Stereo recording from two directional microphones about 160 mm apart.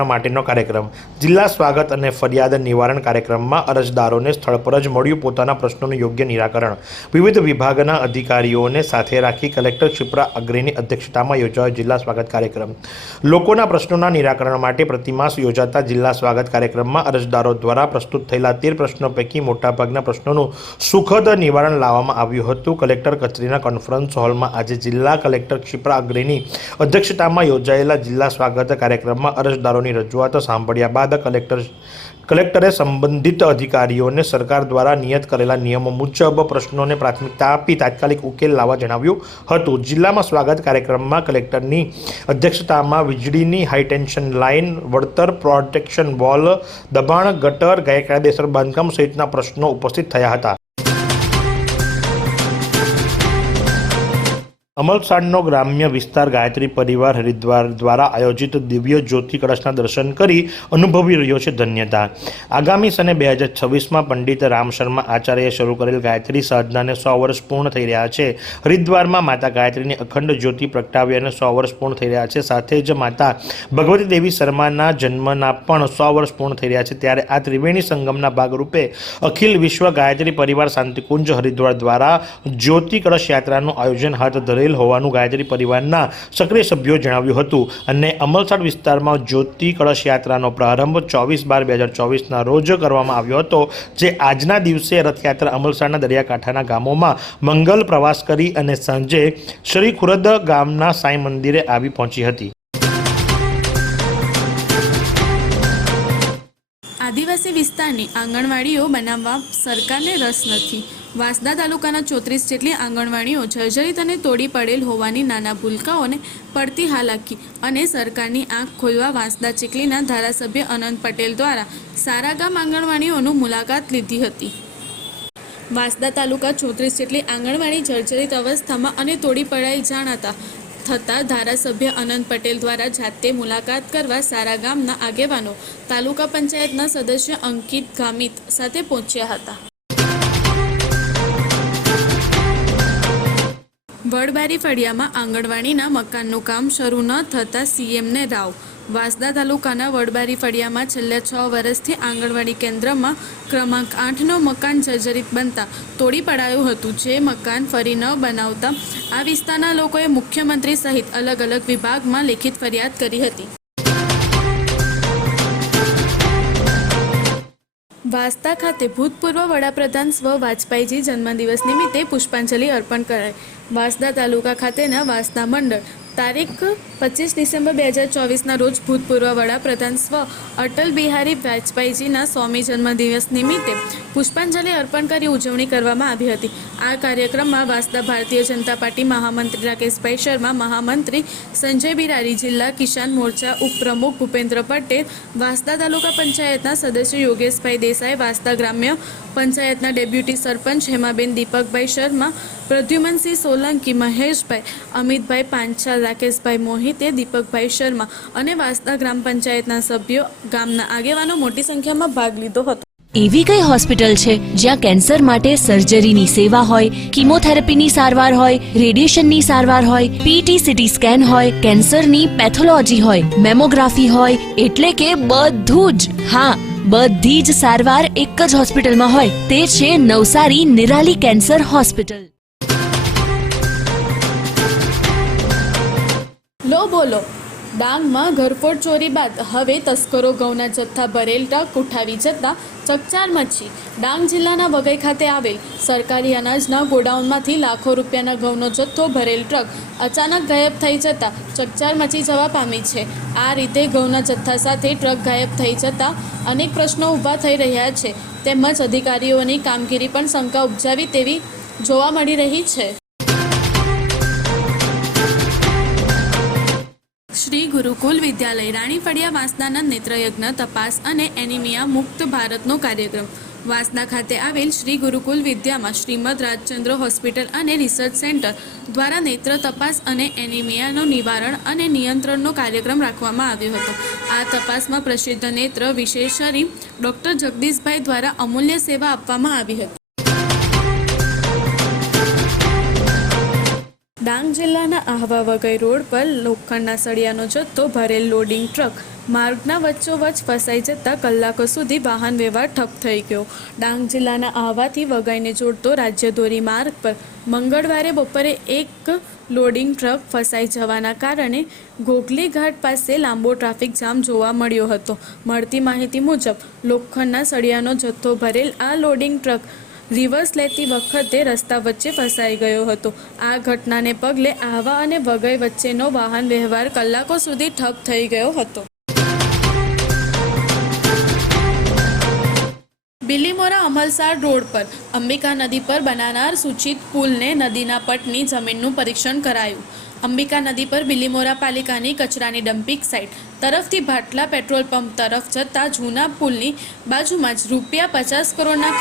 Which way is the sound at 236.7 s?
25° left (ahead or behind).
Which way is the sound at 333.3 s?
50° left (ahead or behind).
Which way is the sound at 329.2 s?
Centre (ahead or behind).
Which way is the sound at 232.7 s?
Centre (ahead or behind).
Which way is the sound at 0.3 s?
5° right (ahead or behind).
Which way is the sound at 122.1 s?
75° left (ahead or behind).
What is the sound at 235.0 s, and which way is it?
Music, centre (ahead or behind).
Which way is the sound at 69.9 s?
5° left (ahead or behind).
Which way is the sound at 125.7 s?
50° left (ahead or behind).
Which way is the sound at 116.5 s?
90° left.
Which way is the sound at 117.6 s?
75° left (ahead or behind).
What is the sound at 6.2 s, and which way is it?
A man's voice, 5° left (ahead or behind).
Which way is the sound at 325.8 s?
70° left (ahead or behind).